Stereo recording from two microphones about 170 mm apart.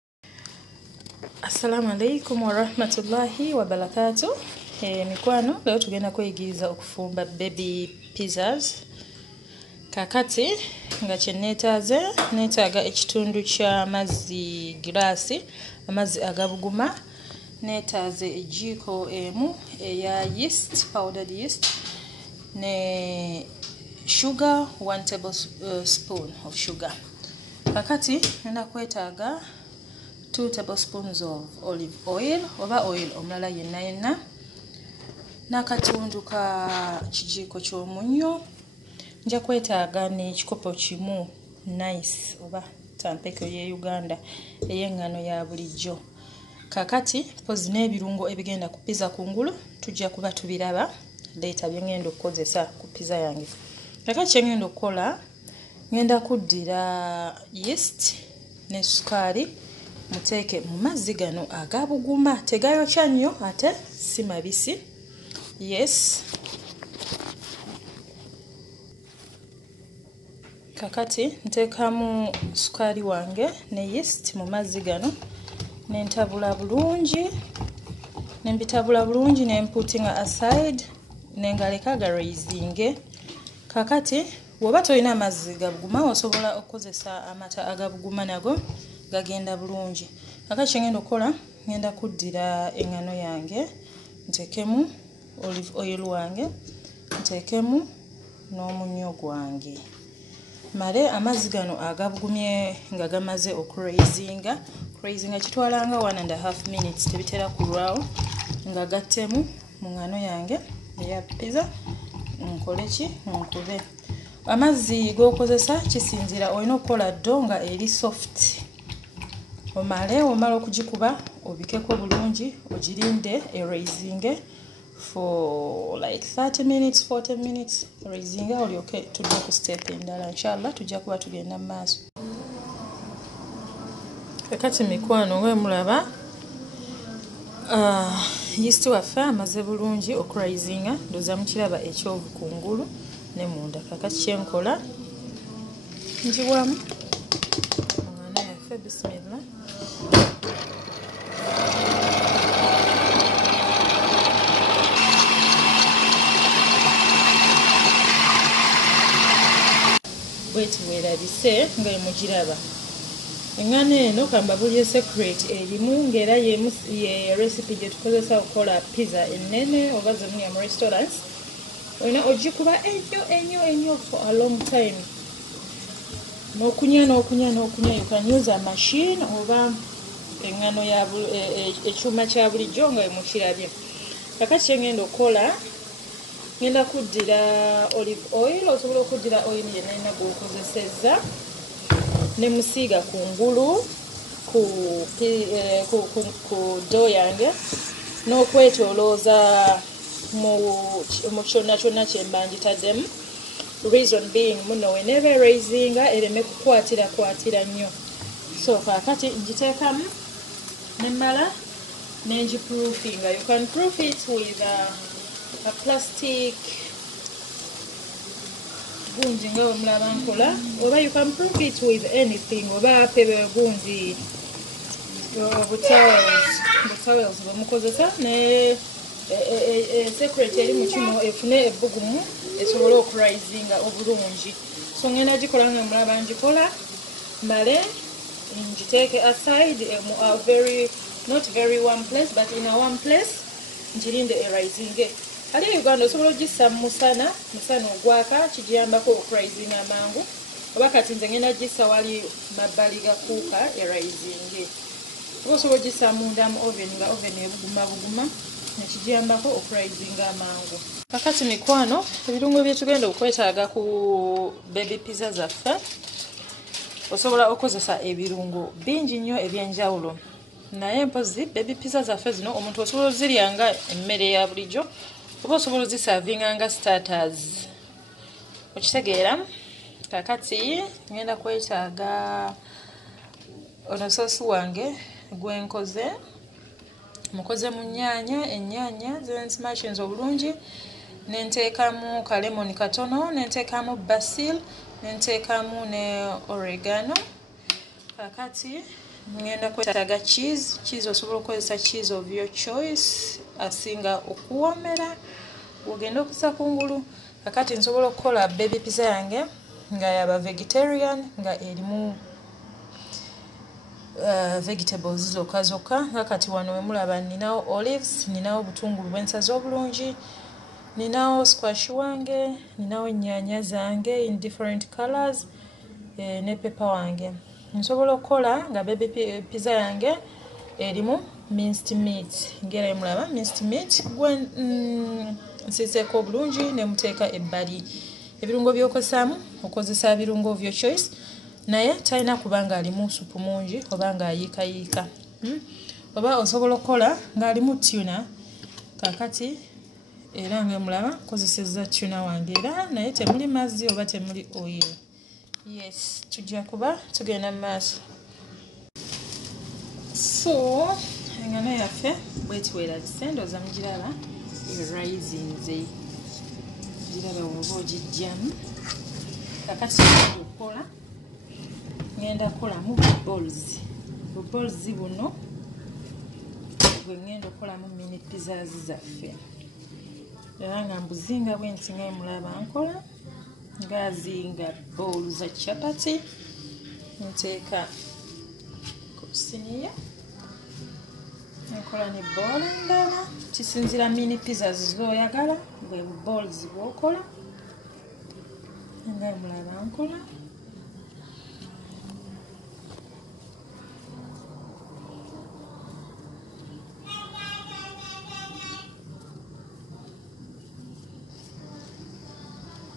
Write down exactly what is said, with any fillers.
Assalamu alaikum wa rahmatullahi wa barakatuh. E, mikwano leo tugenda kweyigiza okufumba baby pizzas. Kakati nga kyenetaaze netaaga ekitundu kya mazzi girasi, amazzi agabuguma, netaaze ejiko emu eya yeast, powdered yeast, ne sugar, one tablespoon of sugar. Kakati nenda kwetaaga two tablespoons of olive oil oba oil omulala yenna yenna, n'akatundu ka kijiko ky'omunyo. Nja kwetaaga n'ekikopo kimu nice oba tampeko ye Uganda ey'engano ya bulijjo. Kakati pozi n'ebirungo ebigenda ku pizza kungulu tujja kuba tubiraba later byengenda okukozesa ku pizza yange. Kakati kyengenda okukola, ngenda kuddira yeast ne sukaali muteeke mu mazzi gano agabuguma, tegayokya nnyo ate si mabisi. Yes. Kakati nteekamu sukaali wange ne yeast mu mazzi gano, nentabula bulungi, nembitabula bulungi nemputinga aside, nengaleka garaisinge. Kakati woba tolina amazzi gabuguma osobola okukozesa amata agabuguma nago gagenda bulungi. Kakati kyengenda okukola, ngenda kuddira engano yange nteekemu olive oil wange, nteekemu n'omunyo gwange, male amazzi gano agabugumye nga gamaze okuraisinga. Kuraisinga kitwala nga one and a half minutes, tebitera kulwawo. Nga gattemu mu ngano yange eya pizza, nkole ki nkube. Amazzi g'okozesa kisinzira, olina okukola ddo nga eri soft. Omale omala okugikuba obikeko bulungi, ogirinde eraisinge for like thirty minutes, forty minutes eraisinge, olyoke tudde ku step endala. Inshallah tujja kuba tugenda mu maaso. Kakati mikwano nga mulaba uh, yeast waffe amaze bulungi okuraisinga, ndoza mukiraba ekyovu kungulu ne munda. Kakati kyenkola, njiwamu ngano yaffe, bismillah. Bweti bwerabise nga mugiraba. Engano eno kambabulye secret erimu ngera ye recipe gye tukozesa okukola pizza ennene oba zimwe mu restaurants. Olina ogikuba ennyo ennyo ennyo for a long time. N'okunya n'okunya n'okunya, you can use a machine oba engano ya ekyuma kya bulijjo nga mukirabye. Kakati kyengenda okukola, ngenda kuddira olive oil, osobola okuddira oil yenna gwokozesezza, ne musiiga kungulu ku, eh, ku, ku, ku dough yange, n'okwetolooza mu kyonna kyonna kye mba ngitaddemu. Reason being muno whenever raisinga ereme kukwatira kwatira nnyo. So kakati ngiteekamu Nemala Nenji proofing. You can proof it with uh, a plastic gunji nga omulaba nkola, oba you can proof it with anything, oba pebe gunji butawels butawels bamukozesa ne secretary mukino efune ebugumu esobola okurisinga obulungi. So ngena gikola nga mulaba njikola mbale njiteke aside mu a very not very warm place, but in a warm place njirinde erisinge. Ali Uganda osobola gissa musana musana ogwaka kijiyambako okurisinga amangu, oba kati nze ngena gissa wali mabbali ga kuuka erisinge. Osobola gissa munda mu oven nga oven ebuguma buguma nekijiyambako okurisinga amangu. Kakati mikwano ebirungo byetugenda okwetaaga ku baby pizza zaffe, osobola okozesa ebirungo bingi nnyo ebyenjawulo, naye mpozi baby pizza zaffe zino omuntu osobola ozirya nga emmere ya bulijjo, oba osobola ozisavinga nga starters. Okitegeera? Kakati ngenda kwetaaga ono soosi wange gwenkoze, mukoze mu nnyaanya, ennyaanya zensmashinze obulungi, nenteekamu kalemoni katono, nenteekamu basil, nenteekamu ne oregano. Kakati ngenda kwetaaga cheese. Cheese osobola okukozesa cheese of your choice asinga okuwoomera ogenda okusa kungulu. Kakati nsobola okukola baby pizza yange nga yaba vegetarian nga erimu Uh, vegetables zokka zokka. Kakati wano wemulaba ninawo olives, ninawo butungulu bwensaze obulungi, ninawo squash wange, ninawo nnyaanya zange in different colors, eh, ne pepper wange. Nsobola okukola nga baby pizza yange erimu minced meat. Ngera emulaba minced meat gwen mm, nsiseeko obulungi ne muteeka ebbali. Ebirungo byokozesaamu okozesa ebirungo of your choice, naye talina kubanga alimu supu mungi oba nga ayiikayiika. Hmm? Oba osobola okukola ng'alimu tuna. Kakati era nga mulaba kozesezza tuna wange era naye temuli mazzi oba temuli oil. Yes, tujja kuba tugenda mu maaso. So engano yaffe bwetiwera kisendooza mugiraba erisinze, giraba woba ogijjamu. Kakati okukola ngenda kolamu balls. Balls buno bwe ngenda okolamu mini pizzas zaffe. Era nga mbuzinga bwenti nga mulaba nkola ngazinga balls za chapati, nteeka ku siniya nkola ne bowl endala. Kisinzira mini pizzas zoyagala bwe balls bwokola nga mulaba nkola.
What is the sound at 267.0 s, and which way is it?
Speech, 10° left (ahead or behind).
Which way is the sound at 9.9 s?
Centre (ahead or behind).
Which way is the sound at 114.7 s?
10° left (ahead or behind).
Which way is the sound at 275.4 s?
Centre (ahead or behind).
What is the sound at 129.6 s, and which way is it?
Speech, 5° left (ahead or behind).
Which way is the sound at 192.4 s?
35° left (ahead or behind).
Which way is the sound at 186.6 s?
40° left (ahead or behind).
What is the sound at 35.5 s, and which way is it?
Speech, centre (ahead or behind).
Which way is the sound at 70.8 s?
Centre (ahead or behind).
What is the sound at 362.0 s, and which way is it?
A woman's voice, 40° left (ahead or behind).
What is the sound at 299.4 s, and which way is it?
A woman's voice, 5° left (ahead or behind).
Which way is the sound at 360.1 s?
30° left (ahead or behind).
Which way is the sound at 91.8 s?
10° left (ahead or behind).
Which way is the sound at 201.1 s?
40° left (ahead or behind).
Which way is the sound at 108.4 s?
25° left (ahead or behind).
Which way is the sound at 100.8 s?
15° left (ahead or behind).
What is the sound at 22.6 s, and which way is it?
Speech, centre (ahead or behind).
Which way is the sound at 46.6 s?
Centre (ahead or behind).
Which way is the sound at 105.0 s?
20° left (ahead or behind).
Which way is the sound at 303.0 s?
20° right (ahead or behind).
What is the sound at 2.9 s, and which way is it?
A woman's voice, 15° right (ahead or behind).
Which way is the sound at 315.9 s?
Centre (ahead or behind).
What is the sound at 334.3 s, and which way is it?
A woman's voice, 10° right (ahead or behind).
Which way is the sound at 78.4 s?
Centre (ahead or behind).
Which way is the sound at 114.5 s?
5° left (ahead or behind).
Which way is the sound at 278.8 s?
5° left (ahead or behind).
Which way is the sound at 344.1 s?
Centre (ahead or behind).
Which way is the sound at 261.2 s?
Centre (ahead or behind).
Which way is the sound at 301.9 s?
20° right (ahead or behind).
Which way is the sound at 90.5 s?
Centre (ahead or behind).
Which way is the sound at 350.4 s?
10° right (ahead or behind).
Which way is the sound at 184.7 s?
40° left (ahead or behind).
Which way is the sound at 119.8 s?
10° left (ahead or behind).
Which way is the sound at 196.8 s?
35° left (ahead or behind).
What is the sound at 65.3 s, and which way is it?
Speech, centre (ahead or behind).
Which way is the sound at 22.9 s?
Centre (ahead or behind).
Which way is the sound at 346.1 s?
5° right (ahead or behind).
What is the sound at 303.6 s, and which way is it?
A woman's voice, centre (ahead or behind).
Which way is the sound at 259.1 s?
50° left (ahead or behind).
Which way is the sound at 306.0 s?
5° left (ahead or behind).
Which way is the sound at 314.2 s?
5° right (ahead or behind).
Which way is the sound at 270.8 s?
5° left (ahead or behind).